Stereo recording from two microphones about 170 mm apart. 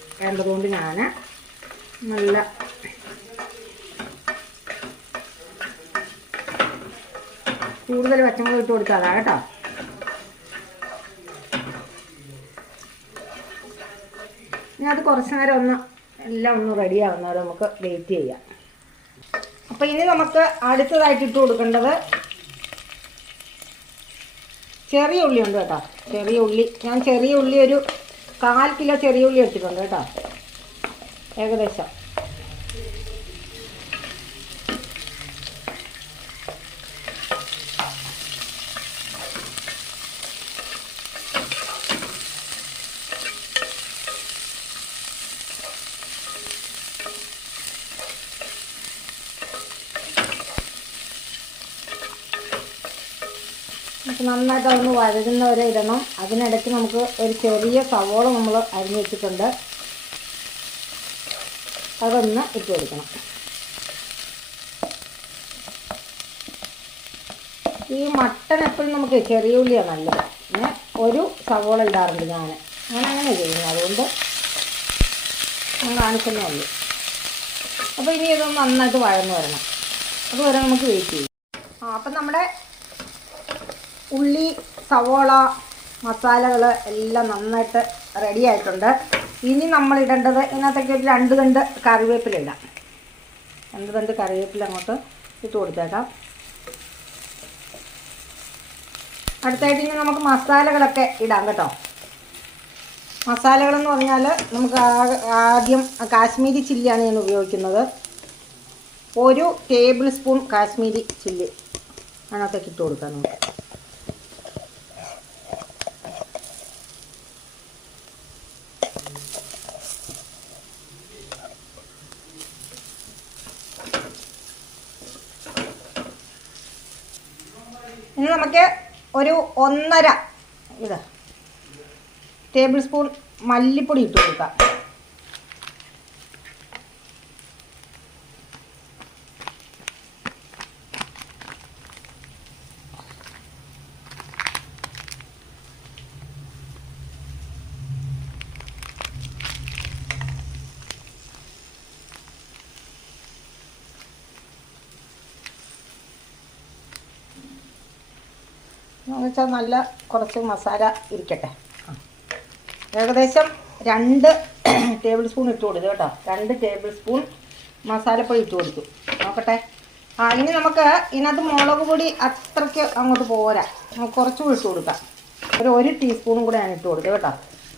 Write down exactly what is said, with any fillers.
വേണ്ടതുകൊണ്ട് ഞാൻ നല്ല കൂടുതൽ പച്ചമുളക് ഇട്ട് കൊടുക്കാതാണ് കേട്ടോ. ഇനി അത് കുറച്ച് നേരം ഒന്ന് എല്ലാം ഒന്ന് റെഡി ആവുന്നവരെ നമുക്ക് വെയിറ്റ് ചെയ്യാം. അപ്പോൾ ഇനി നമുക്ക് അടുത്തതായിട്ട് ഇട്ട് കൊടുക്കേണ്ടത് ചെറിയ ഉള്ളി ഉണ്ട് കേട്ടോ. ചെറിയ ഉള്ളി ഞാൻ ചെറിയ ഉള്ളി ഒരു കാൽ കിലോ ചെറിയ ഉള്ളി എടുത്തിട്ടുണ്ട് കേട്ടോ. ഏകദേശം നന്നായിട്ട് അതൊന്ന് വഴകുന്നവരെ ഇടണം. അതിനിടയ്ക്ക് നമുക്ക് ഒരു ചെറിയ സവോള നമ്മൾ അരിഞ്ഞ് വെച്ചിട്ടുണ്ട്, അതൊന്ന് ഇട്ട് കൊടുക്കണം. ഈ മട്ടൻ എപ്പോഴും നമുക്ക് ചെറിയ ഉള്ളിയാണ് നല്ലത്. പിന്നെ ഒരു സവോള ഇടാറുണ്ട് ഞാൻ, ഞാൻ അങ്ങനെ ചെയ്യുന്നു, അതുകൊണ്ട് ഞാൻ കാണിക്കുന്നേ ഉള്ളൂ. അപ്പോൾ ഇനി ഇതൊന്ന് നന്നായിട്ട് വഴന്ന് വരണം, അതുവരെ നമുക്ക് വെയിറ്റ് ചെയ്യും. ആ അപ്പം നമ്മുടെ ഉള്ളി സവോള മസാലകൾ എല്ലാം നന്നായിട്ട് റെഡി ആയിട്ടുണ്ട്. ഇനി നമ്മൾ ഇടേണ്ടത് ഇതിനകത്തേക്ക് ഒരു രണ്ട് തണ്ട് കറിവേപ്പില ഇടാം. രണ്ട് തണ്ട് കറിവേപ്പില അങ്ങോട്ട് ഇട്ട് കൊടുത്തേക്കാം. അടുത്തായിട്ട് ഇനി നമുക്ക് മസാലകളൊക്കെ ഇടാം കേട്ടോ. മസാലകളെന്ന് പറഞ്ഞാൽ നമുക്ക് ആദ്യം കാശ്മീരി ചില്ലിയാണ് ഞാൻ ഉപയോഗിക്കുന്നത്. ഒരു ടേബിൾ സ്പൂൺ കാശ്മീരി ചില്ലി അതിനകത്തേക്ക് ഇട്ട് കൊടുക്കാം നമുക്ക്. ഇനി നമുക്ക് ഒരു ഒന്നര ഇത് ടേബിൾ സ്പൂൺ മല്ലിപ്പൊടി ഇട്ട് കൊടുക്കാം. എന്ന് വെച്ചാൽ നല്ല കുറച്ച് മസാല ഇരിക്കട്ടെ. ഏകദേശം രണ്ട് ടേബിൾ സ്പൂൺ ഇട്ട് കൊടുത്തു കേട്ടോ. രണ്ട് ടേബിൾ സ്പൂൺ മസാലപ്പൊടി ഇട്ട് കൊടുത്തു. നോക്കട്ടെ. ആ ഇനി നമുക്ക് ഇതിനകത്ത് മുളക് പൊടി അത്രയ്ക്ക് അങ്ങോട്ട് പോരാ, നമുക്ക് കുറച്ചുകൂടി ഇട്ട് കൊടുക്കാം. ഒരു ഒരു ടീസ്പൂണും കൂടെ ഞാൻ ഇട്ട് കൊടുത്തു കേട്ടോ.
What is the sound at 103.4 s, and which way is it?
Frying, 5° right (ahead or behind).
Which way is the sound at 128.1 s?
5° left (ahead or behind).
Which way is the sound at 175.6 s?
15° left (ahead or behind).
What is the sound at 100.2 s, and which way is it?
Frying, 5° right (ahead or behind).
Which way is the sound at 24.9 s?
5° right (ahead or behind).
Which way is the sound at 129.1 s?
5° left (ahead or behind).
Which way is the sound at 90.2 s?
15° right (ahead or behind).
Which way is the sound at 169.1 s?
5° right (ahead or behind).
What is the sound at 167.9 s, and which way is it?
Speech, 5° right (ahead or behind).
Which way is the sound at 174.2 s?
25° left (ahead or behind).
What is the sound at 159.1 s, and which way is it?
Speech, 5° left (ahead or behind).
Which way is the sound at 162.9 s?
10° left (ahead or behind).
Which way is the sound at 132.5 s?
5° left (ahead or behind).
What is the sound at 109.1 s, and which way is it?
Frying, centre (ahead or behind).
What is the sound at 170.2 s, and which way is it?
Speech, 5° right (ahead or behind).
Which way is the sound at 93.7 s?
Centre (ahead or behind).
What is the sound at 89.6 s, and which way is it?
Frying, centre (ahead or behind).